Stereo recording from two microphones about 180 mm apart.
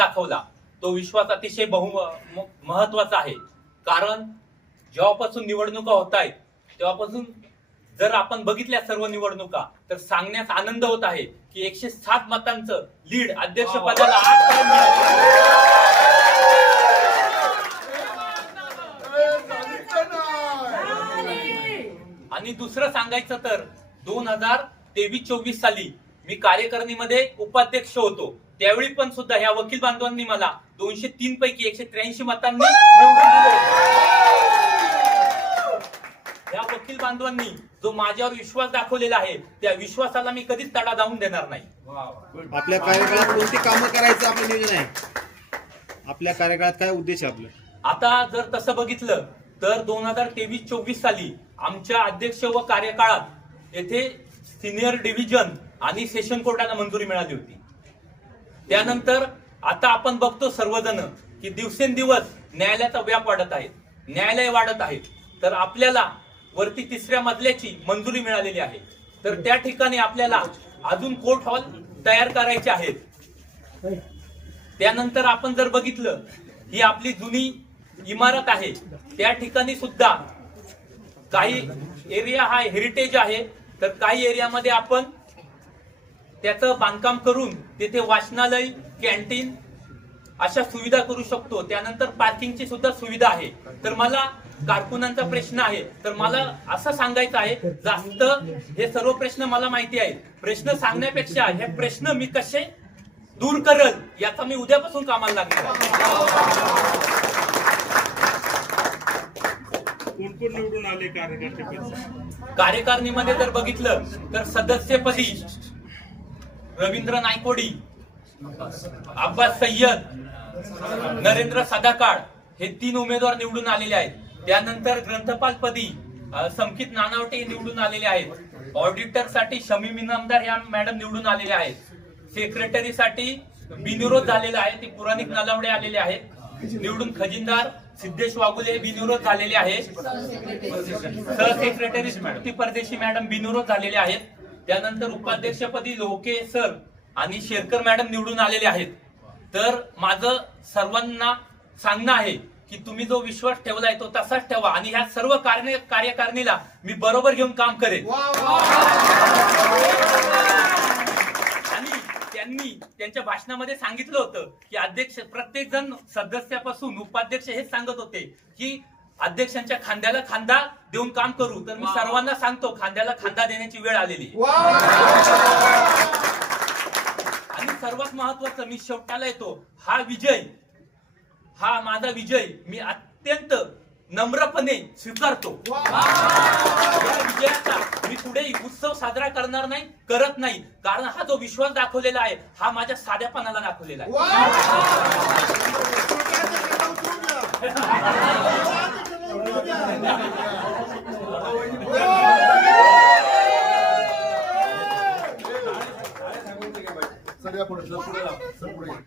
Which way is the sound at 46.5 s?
50° left (ahead or behind).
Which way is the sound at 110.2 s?
70° left (ahead or behind).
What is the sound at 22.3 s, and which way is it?
A man's voice, 5° left (ahead or behind).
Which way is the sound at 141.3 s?
Centre (ahead or behind).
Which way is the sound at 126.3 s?
5° left (ahead or behind).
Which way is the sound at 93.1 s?
5° left (ahead or behind).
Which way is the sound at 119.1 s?
5° left (ahead or behind).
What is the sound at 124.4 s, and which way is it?
A man's voice, 10° right (ahead or behind).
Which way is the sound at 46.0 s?
50° left (ahead or behind).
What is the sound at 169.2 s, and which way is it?
Speech, 5° left (ahead or behind).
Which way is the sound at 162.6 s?
Centre (ahead or behind).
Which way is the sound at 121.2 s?
5° left (ahead or behind).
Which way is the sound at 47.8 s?
Centre (ahead or behind).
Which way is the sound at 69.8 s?
Centre (ahead or behind).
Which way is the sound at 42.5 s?
50° left (ahead or behind).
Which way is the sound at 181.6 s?
5° left (ahead or behind).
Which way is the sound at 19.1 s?
10° left (ahead or behind).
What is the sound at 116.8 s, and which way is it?
A man's voice, centre (ahead or behind).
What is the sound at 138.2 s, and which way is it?
A man's voice, 20° right (ahead or behind).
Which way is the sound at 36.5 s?
Centre (ahead or behind).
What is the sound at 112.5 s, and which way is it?
A man's voice, 5° left (ahead or behind).